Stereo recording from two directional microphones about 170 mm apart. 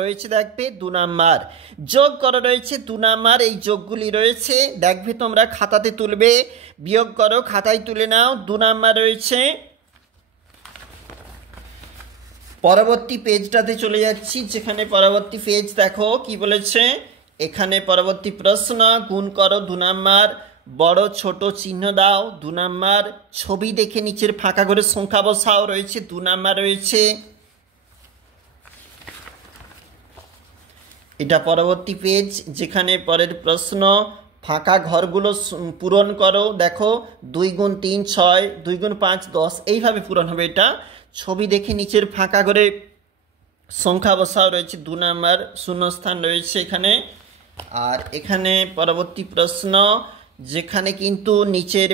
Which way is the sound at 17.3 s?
35° right (ahead or behind).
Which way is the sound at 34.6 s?
25° right (ahead or behind).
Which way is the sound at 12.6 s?
45° right (ahead or behind).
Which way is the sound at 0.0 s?
35° right (ahead or behind).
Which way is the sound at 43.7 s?
45° right (ahead or behind).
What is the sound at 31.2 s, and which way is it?
Speech, 40° right (ahead or behind).